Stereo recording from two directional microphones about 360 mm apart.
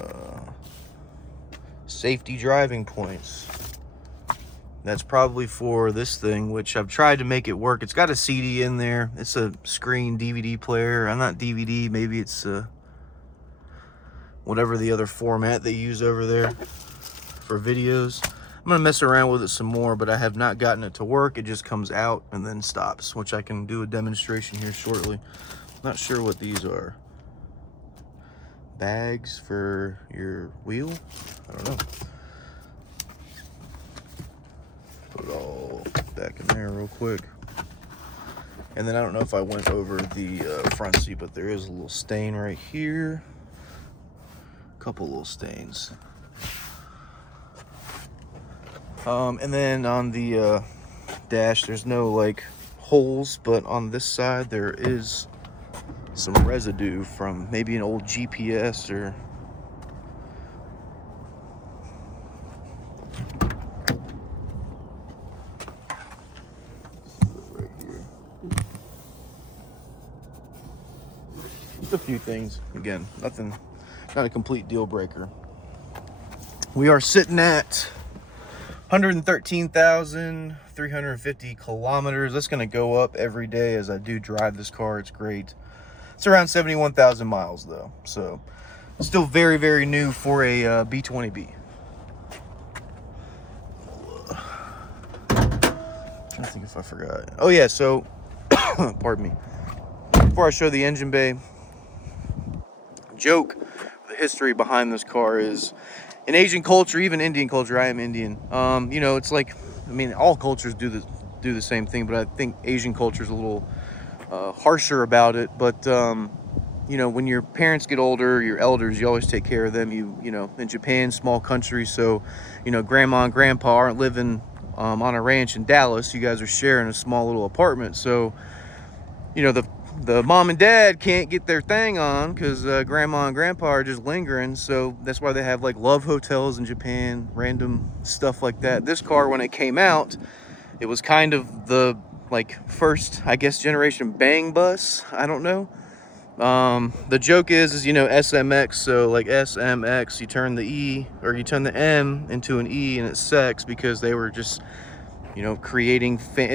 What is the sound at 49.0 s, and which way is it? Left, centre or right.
Speech, centre.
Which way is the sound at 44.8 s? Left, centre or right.
Centre.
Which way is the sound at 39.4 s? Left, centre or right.
Left.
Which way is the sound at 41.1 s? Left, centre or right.
Centre.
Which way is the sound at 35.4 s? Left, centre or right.
Centre.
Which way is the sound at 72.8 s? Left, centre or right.
Centre.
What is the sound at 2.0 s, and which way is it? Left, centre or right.
Speech, centre.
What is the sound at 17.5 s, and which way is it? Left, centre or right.
Speech, centre.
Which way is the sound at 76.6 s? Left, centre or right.
Centre.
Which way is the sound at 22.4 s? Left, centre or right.
Centre.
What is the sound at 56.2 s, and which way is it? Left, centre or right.
Speech, centre.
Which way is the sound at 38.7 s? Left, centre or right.
Centre.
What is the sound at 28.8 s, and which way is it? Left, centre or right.
Speech, centre.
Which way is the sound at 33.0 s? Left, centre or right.
Centre.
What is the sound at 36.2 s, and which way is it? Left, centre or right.
Speech, centre.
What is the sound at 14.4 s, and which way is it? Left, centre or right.
Speech, centre.